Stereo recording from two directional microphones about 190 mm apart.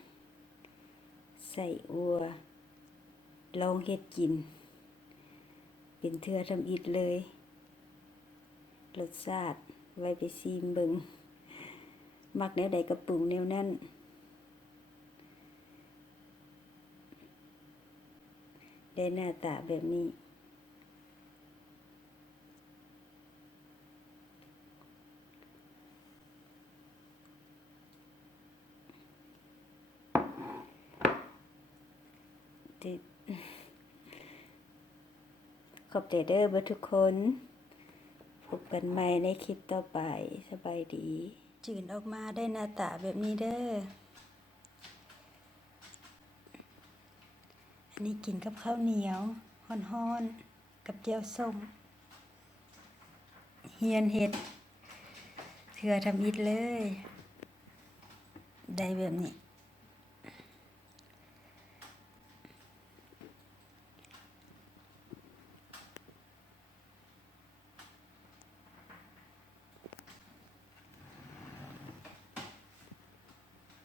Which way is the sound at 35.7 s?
25° left (ahead or behind).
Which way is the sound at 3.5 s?
30° left (ahead or behind).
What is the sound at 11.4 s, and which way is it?
Sniff, 25° left (ahead or behind).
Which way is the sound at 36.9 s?
25° left (ahead or behind).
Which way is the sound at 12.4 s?
25° left (ahead or behind).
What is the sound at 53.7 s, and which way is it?
A woman's voice, centre (ahead or behind).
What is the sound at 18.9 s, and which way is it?
Speech, 30° left (ahead or behind).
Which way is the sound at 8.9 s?
30° left (ahead or behind).